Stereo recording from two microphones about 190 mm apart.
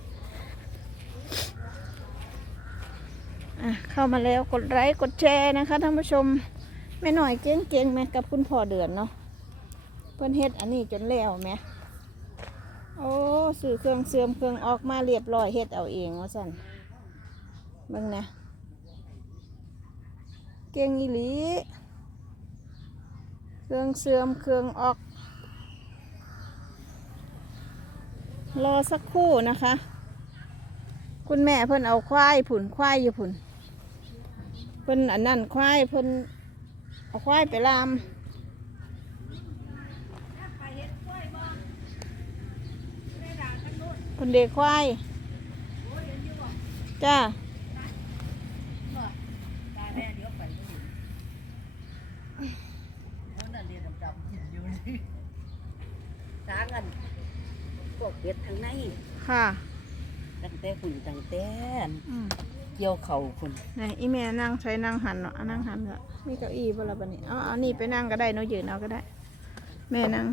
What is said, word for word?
เข้ามาแล้วกดไลค์กดแชร์นะคะท่านผู้ชมแม่หน่อยเก่งๆไหมกับคุณพ่อเดือนเนาะเพิ่นเฮ็ดอันนี้จนแล้วไหมโอ้สื่อเครื่องเสื่อมเครื่องออกมาเรียบร้อยเฮ็ดเอาเองว่าสั่นเบิ่งนะเก่งอีหลีเครื่องเสื่อมเครื่องออกรอสักครู่นะคะคุณแม่เพิ่นเอาควายผุนควายอยู่ผุนเพิ่นอันนั้นควายเพิ่นเอาควายไปลามเพิ่นเด็กควายจ้าช้างกันพวกเป็ดทางในค่ะตั้งแต่ขุนตั้งแต่เกี่ยวเข่าคุณนี่อีแม่นั่งใช้นั่งหันเนาะนั่งหันเนาะมีเก้าอี้บ่ล่ะบัดนี้เอาเอานี่ไปนั่งก็ได้เนาะยืนเอาก็ได้แม่นั่ง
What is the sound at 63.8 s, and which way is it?
A woman's voice, 5° right (ahead or behind).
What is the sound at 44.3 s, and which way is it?
Speech, 5° right (ahead or behind).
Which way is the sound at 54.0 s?
65° left (ahead or behind).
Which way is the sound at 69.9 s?
20° left (ahead or behind).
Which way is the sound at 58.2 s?
60° left (ahead or behind).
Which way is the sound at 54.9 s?
65° left (ahead or behind).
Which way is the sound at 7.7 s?
30° right (ahead or behind).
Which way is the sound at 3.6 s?
5° left (ahead or behind).